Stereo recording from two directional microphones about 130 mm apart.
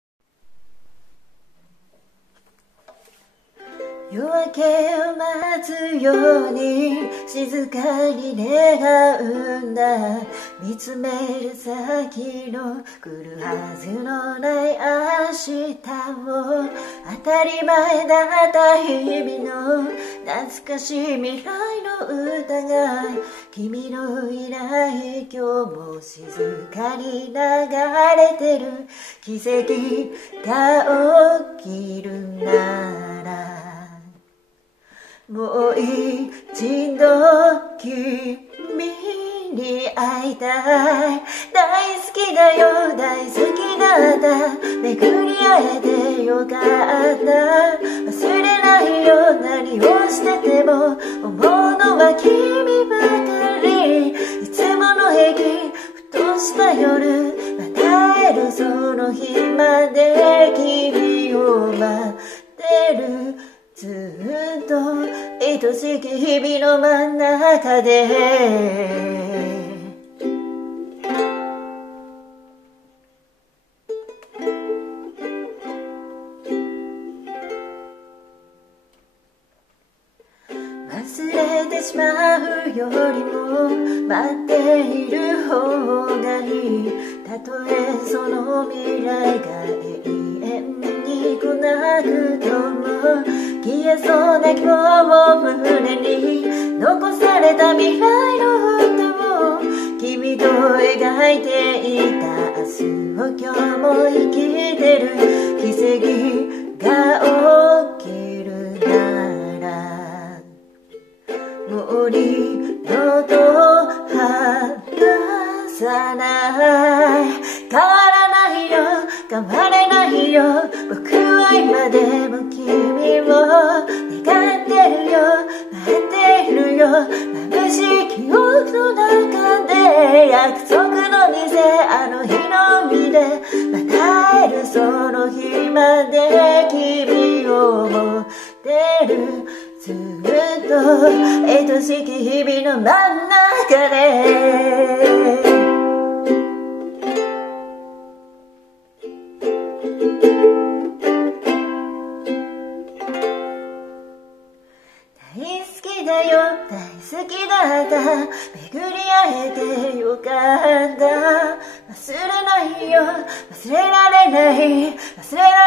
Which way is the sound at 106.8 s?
15° right (ahead or behind).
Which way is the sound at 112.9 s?
25° right (ahead or behind).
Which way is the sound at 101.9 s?
30° right (ahead or behind).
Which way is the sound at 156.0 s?
20° right (ahead or behind).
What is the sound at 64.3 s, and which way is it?
Female singing, 20° right (ahead or behind).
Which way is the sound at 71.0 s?
30° right (ahead or behind).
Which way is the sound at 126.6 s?
20° right (ahead or behind).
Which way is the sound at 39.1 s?
20° right (ahead or behind).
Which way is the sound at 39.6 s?
15° right (ahead or behind).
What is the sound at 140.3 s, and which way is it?
Music, 20° right (ahead or behind).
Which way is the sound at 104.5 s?
20° right (ahead or behind).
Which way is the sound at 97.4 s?
15° right (ahead or behind).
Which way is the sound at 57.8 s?
20° right (ahead or behind).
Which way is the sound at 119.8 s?
20° right (ahead or behind).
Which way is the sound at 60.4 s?
20° right (ahead or behind).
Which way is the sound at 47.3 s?
20° right (ahead or behind).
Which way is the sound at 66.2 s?
25° right (ahead or behind).